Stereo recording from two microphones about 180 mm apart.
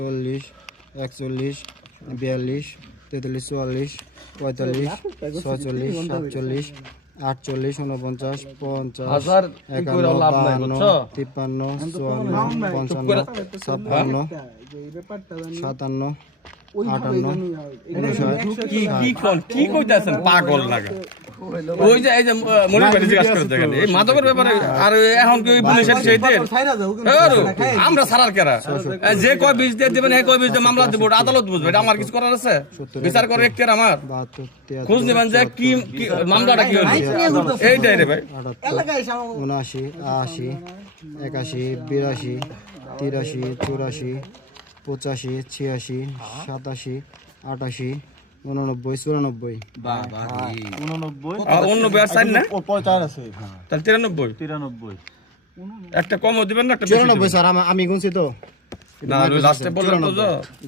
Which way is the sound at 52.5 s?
40° left (ahead or behind).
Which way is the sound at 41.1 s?
50° left (ahead or behind).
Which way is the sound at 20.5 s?
70° left (ahead or behind).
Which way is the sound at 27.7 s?
60° left (ahead or behind).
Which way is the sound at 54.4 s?
15° left (ahead or behind).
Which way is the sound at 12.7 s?
50° left (ahead or behind).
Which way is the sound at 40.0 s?
50° left (ahead or behind).